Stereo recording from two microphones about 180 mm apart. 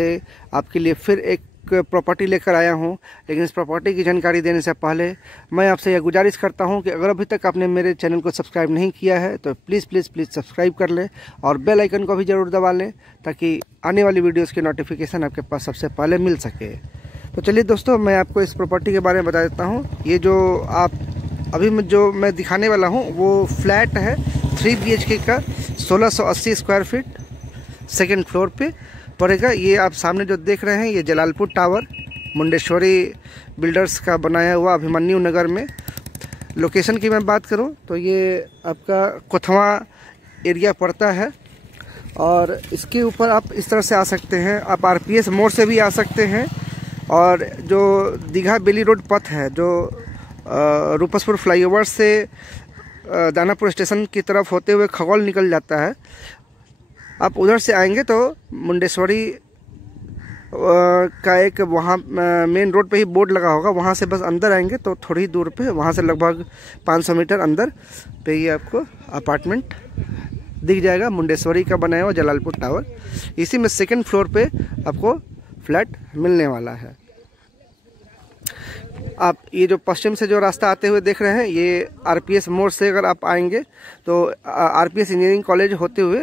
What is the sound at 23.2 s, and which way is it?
Speech, 15° left (ahead or behind).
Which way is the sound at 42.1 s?
30° right (ahead or behind).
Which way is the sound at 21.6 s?
5° left (ahead or behind).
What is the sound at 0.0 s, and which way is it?
Speech, centre (ahead or behind).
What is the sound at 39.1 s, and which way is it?
Speech, 5° right (ahead or behind).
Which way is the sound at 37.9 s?
25° right (ahead or behind).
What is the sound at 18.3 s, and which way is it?
Speech, 20° right (ahead or behind).